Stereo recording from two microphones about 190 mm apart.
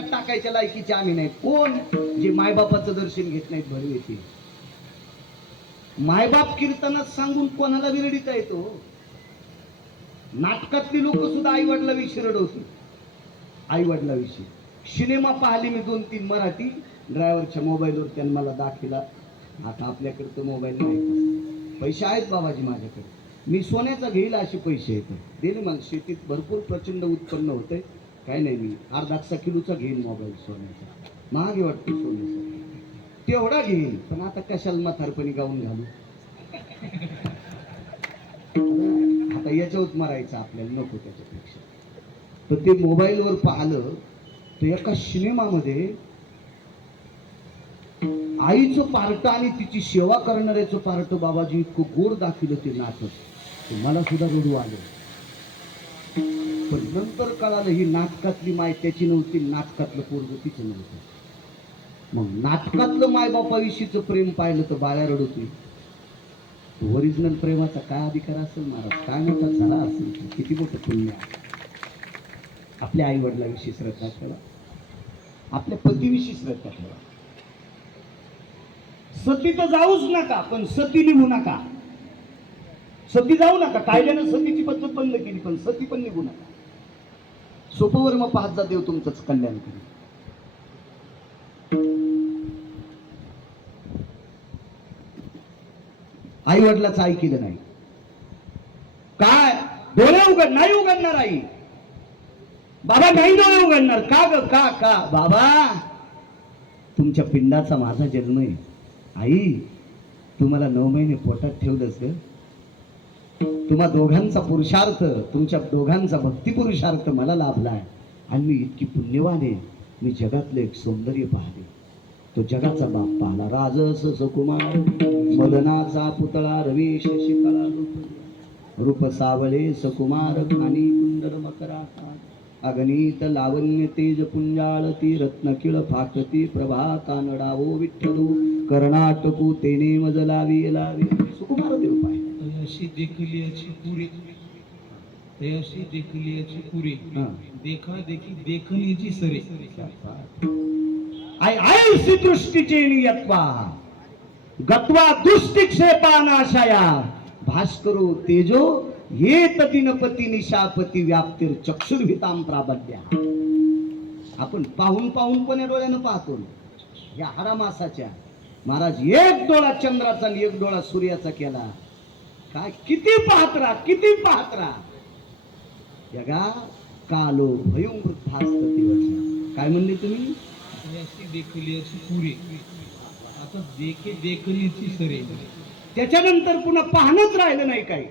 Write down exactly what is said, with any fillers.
टाकायच्या लायकीचे आम्ही नाही. कोण? जे मायबापाचं दर्शन घेत नाहीत भरवेचे. मायबाप कीर्तनात सांगून कोणाला विरडिता येतो? नाटकातली लोक सुद्धा आई वडिलाविषयी रडवतील. आई वडिलाविषयी सिनेमा पाहिली मी दोन तीन मराठी. ड्रायव्हरच्या मोबाईलवर त्यांनी मला दाखवला. आता आपल्याकडे तर मोबाईल नाही, पैसे आहेत बाबाजी माझ्याकडे, मी सोन्याचा घेईल असे पैसे येते दिले मला. शेतीत भरपूर प्रचंड उत्पन्न होते, काय नाही, मी अर्धा किलोचा घेईन मोबाईल सोन्याचा. महागे वाटतो सोन्याचा, तेवढा घेईन. पण आता कशाला म्हातारपणी गाऊन घालू? आता याच्यावर मारायचं आपल्याला नको त्याच्यापेक्षा. तर ते मोबाईलवर पाहिलं तर एका सिनेमामध्ये आईचं पार्ट आणि तिची सेवा करणाऱ्याचं पार्ट बाबाजी इतकं गोड दाखवलं ते नाटक, मला सुद्धा रडू आलं. पण नंतर कळालं ही नाटकातली माय त्याची नव्हती, नाटकातलं पोरग तिचं नव्हतं. मग नाटकातलं मायबापाविषयीचं प्रेम पाहिलं तर बाळ्या रडवते. ओरिजिनल प्रेमाचा काय अधिकार असेल महाराज? काय मोठा झाला असेल, किती मोठं पुण्य आहे. आपल्या आई वडिलाविषयी श्रद्धा ठेवा, आपल्या पतीविषयी श्रद्धा ठेवा. सती तर जाऊच नका, पण सती निघू नका. सती जाऊ नका, कायद्यानं सतीची पद्धत बंद केली, पण सती पण निघू नका. सोपवर मग पाहत जा, देव तुमचंच कल्याण करेल. आई वडिलाचं ऐकलं नाही काय? डोळे उघड नाही उघडणार आई. बाबा नाही डोळे उघडणार. का ग? का का बाबा तुमच्या पिंडाचा माझा जन्म आहे. आई तुम्हाला नऊ महिने पोटात ठेवलंस ग. तुम्हा दोघांचा पुरुषार्थ, तुमच्या दोघांचा भक्ती पुरुषार्थ मला लाभलाय. आणि मी इतकी पुण्यवान आहे, मी जगातलं एक सौंदर्य पाहिले. तो जगाचा बाप पाहला. राजस सुकुमार मदनाचा पुतळा रवी शशिकला रूप रूप सावळे सुकुमार खानी कुंडर मकराकार अगणित लावण्य तेज पुंजाळती रत्नकिळ फाकती प्रभा कानडावो विठ्ठलो कर्नाटकू तेने मजलावी लावी. सुकुमार देव पाहिजे. अशी देखली अशी पुरी अशी देखली अशी पुरी देखा देखी देखणीची सरे आई आई श्रीदृष्टीचे नियत्वा गत्वा दुष्टिक्षेपानाशया भास्करो तेजो ये तदिनपती निशापती व्याप्तीर चक्षुर्भिताम प्राबद्या. आपण पाहून पाहून पण डोळ्यानं पाहतो या हरामासाच्या. महाराज एक डोळा चंद्राचा आणि एक डोळा सूर्याचा केला. काय किती पाहत राहा, किती पाहत राहा. जगा कालो भयं वृद्धास्तती. काय म्हणले तुम्ही? अशी देखली अशी पुरी आता देखे देखलीची सरे. त्याच्यानंतर पुन्हा पाहणंच राहिलं नाही काही.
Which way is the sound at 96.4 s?
65° left (ahead or behind).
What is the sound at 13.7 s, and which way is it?
Speech, 70° left (ahead or behind).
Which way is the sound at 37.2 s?
50° left (ahead or behind).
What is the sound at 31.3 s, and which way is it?
Speech, 70° left (ahead or behind).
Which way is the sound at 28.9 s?
70° left (ahead or behind).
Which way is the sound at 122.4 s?
60° left (ahead or behind).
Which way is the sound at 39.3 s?
65° left (ahead or behind).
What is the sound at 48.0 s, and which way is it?
Speech, 65° left (ahead or behind).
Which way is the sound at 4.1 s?
75° left (ahead or behind).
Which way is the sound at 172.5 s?
60° left (ahead or behind).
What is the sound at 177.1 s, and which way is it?
Speech, 65° left (ahead or behind).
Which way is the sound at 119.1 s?
60° left (ahead or behind).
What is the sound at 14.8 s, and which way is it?
A man's voice, 70° left (ahead or behind).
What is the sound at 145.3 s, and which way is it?
A man's voice, 65° left (ahead or behind).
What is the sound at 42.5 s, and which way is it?
Speech, 70° left (ahead or behind).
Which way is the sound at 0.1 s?
70° left (ahead or behind).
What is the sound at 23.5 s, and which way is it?
Speech, 70° left (ahead or behind).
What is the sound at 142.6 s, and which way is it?
A man's voice, 65° left (ahead or behind).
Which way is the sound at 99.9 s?
55° left (ahead or behind).